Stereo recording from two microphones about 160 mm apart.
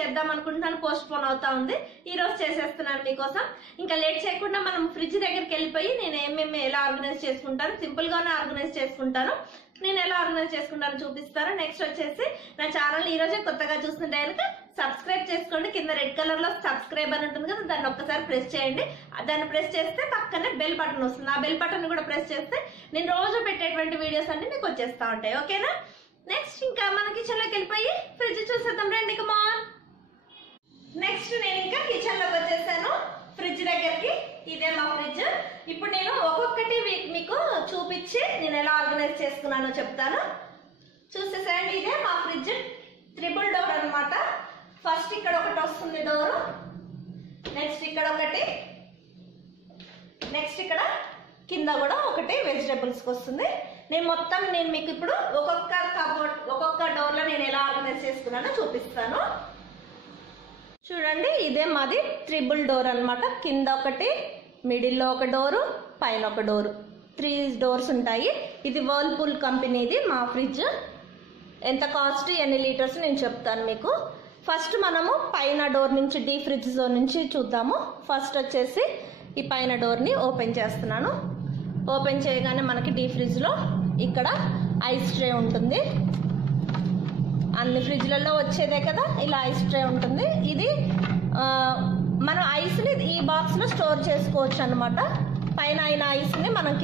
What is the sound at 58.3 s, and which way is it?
A woman's voice, 15° left (ahead or behind).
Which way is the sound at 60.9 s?
15° right (ahead or behind).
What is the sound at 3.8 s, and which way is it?
A woman's voice, 5° left (ahead or behind).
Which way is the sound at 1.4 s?
5° left (ahead or behind).